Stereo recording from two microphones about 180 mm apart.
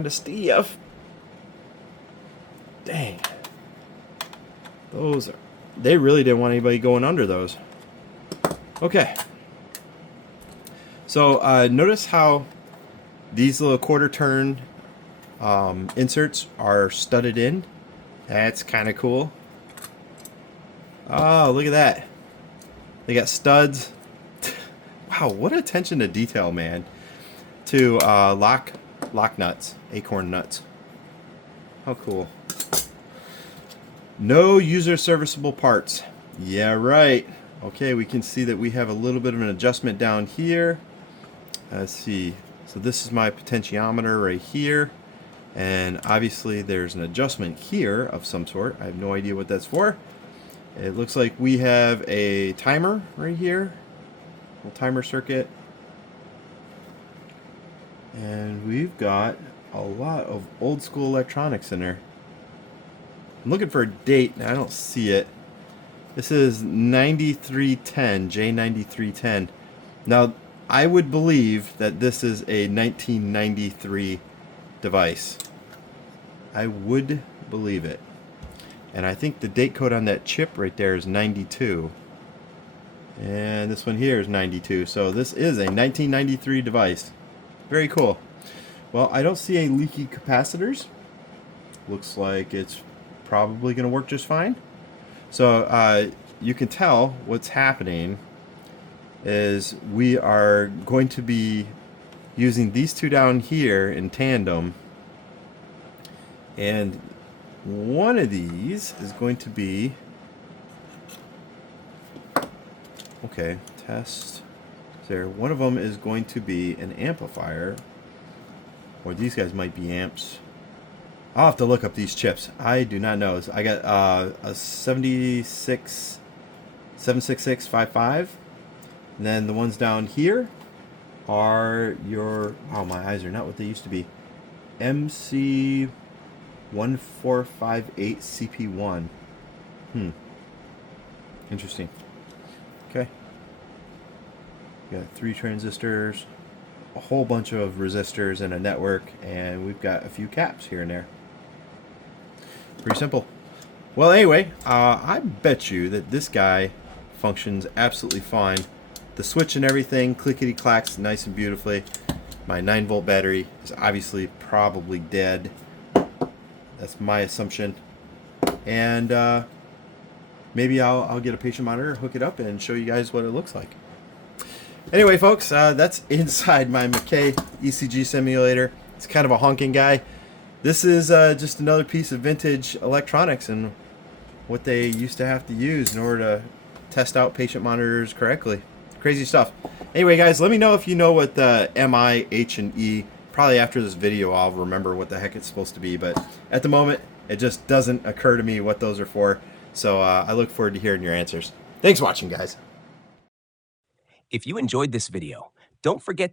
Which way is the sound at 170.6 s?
65° left (ahead or behind).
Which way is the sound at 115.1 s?
60° left (ahead or behind).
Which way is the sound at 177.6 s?
75° left (ahead or behind).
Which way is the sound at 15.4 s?
65° left (ahead or behind).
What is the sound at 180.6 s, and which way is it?
Speech, 65° left (ahead or behind).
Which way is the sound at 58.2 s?
50° left (ahead or behind).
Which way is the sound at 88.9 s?
55° left (ahead or behind).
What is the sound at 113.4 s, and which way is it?
Speech, 65° left (ahead or behind).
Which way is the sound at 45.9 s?
55° left (ahead or behind).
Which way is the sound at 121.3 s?
60° left (ahead or behind).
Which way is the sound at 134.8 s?
45° left (ahead or behind).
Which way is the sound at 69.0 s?
60° left (ahead or behind).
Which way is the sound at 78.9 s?
50° left (ahead or behind).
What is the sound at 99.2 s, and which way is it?
Speech, 65° left (ahead or behind).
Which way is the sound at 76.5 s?
55° left (ahead or behind).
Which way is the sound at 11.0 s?
55° left (ahead or behind).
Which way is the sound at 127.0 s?
55° left (ahead or behind).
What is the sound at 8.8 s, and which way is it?
Speech, 50° left (ahead or behind).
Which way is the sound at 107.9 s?
65° left (ahead or behind).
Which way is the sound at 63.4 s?
60° left (ahead or behind).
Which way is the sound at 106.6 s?
60° left (ahead or behind).